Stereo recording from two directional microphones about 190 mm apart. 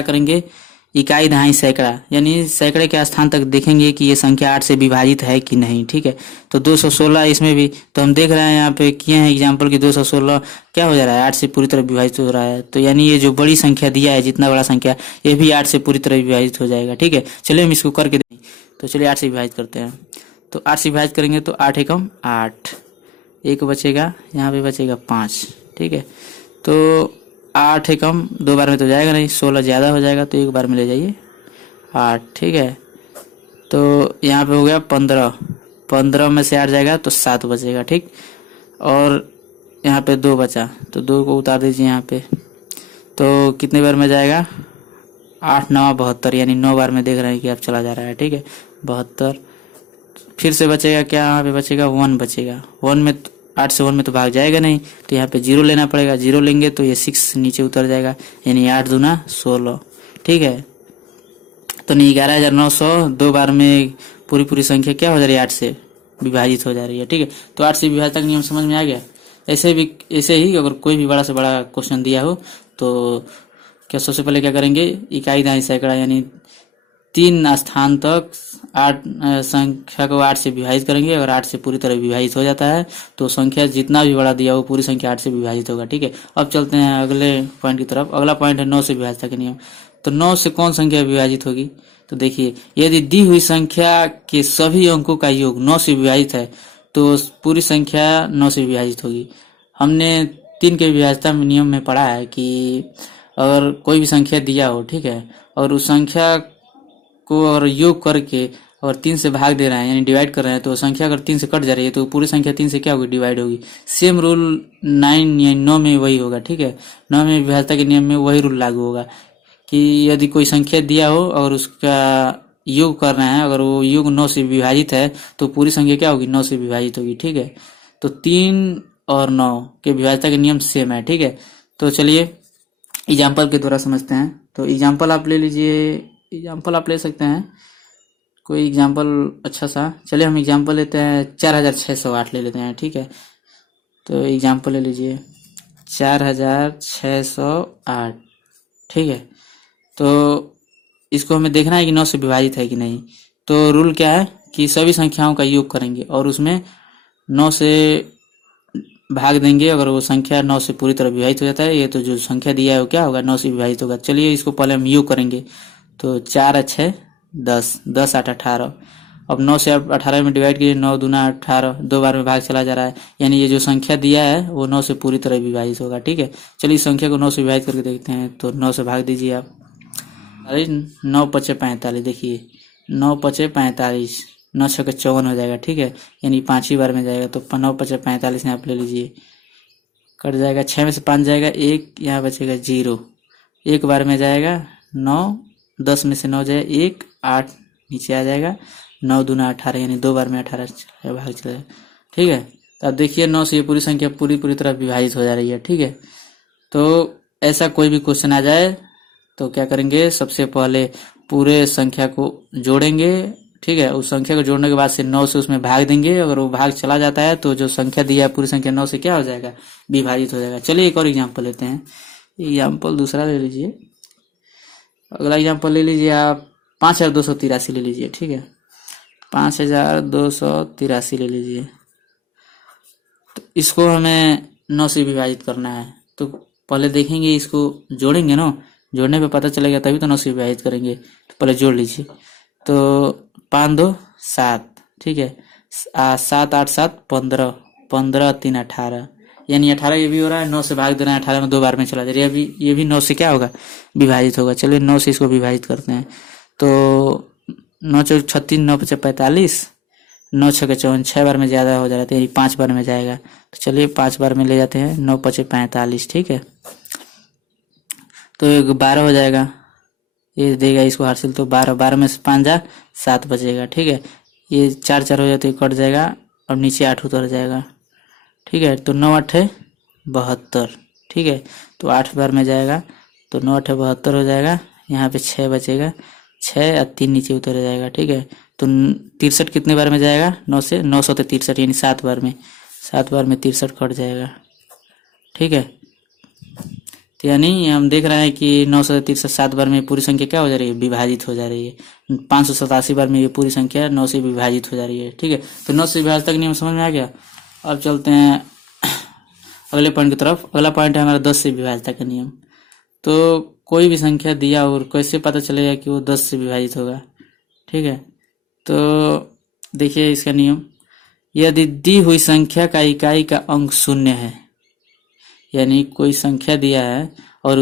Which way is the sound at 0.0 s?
30° left (ahead or behind).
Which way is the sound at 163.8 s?
30° left (ahead or behind).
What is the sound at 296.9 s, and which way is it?
Speech, 35° left (ahead or behind).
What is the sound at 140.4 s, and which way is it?
Speech, 20° left (ahead or behind).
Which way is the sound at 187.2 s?
35° left (ahead or behind).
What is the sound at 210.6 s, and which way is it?
Speech, 30° left (ahead or behind).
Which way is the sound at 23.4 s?
50° left (ahead or behind).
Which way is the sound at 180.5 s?
30° left (ahead or behind).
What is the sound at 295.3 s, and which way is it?
Speech, 40° left (ahead or behind).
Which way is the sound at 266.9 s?
40° left (ahead or behind).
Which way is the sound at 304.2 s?
30° left (ahead or behind).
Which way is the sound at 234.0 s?
35° left (ahead or behind).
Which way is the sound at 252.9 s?
45° left (ahead or behind).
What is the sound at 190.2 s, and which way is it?
Speech, 30° left (ahead or behind).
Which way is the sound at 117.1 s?
25° left (ahead or behind).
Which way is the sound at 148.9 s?
30° left (ahead or behind).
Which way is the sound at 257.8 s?
45° left (ahead or behind).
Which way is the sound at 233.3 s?
40° left (ahead or behind).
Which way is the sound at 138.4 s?
20° left (ahead or behind).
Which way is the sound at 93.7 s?
35° left (ahead or behind).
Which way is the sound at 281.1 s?
40° left (ahead or behind).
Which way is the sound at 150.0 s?
30° left (ahead or behind).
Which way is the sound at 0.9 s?
45° left (ahead or behind).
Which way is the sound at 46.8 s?
45° left (ahead or behind).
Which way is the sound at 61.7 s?
45° left (ahead or behind).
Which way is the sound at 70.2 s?
30° left (ahead or behind).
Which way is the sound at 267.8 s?
40° left (ahead or behind).